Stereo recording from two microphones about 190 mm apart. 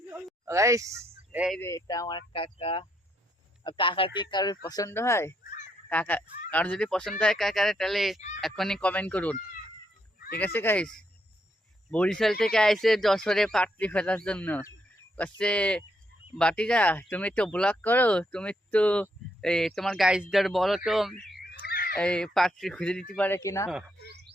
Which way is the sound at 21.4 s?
55° left (ahead or behind).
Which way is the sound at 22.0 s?
5° left (ahead or behind).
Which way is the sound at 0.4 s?
15° right (ahead or behind).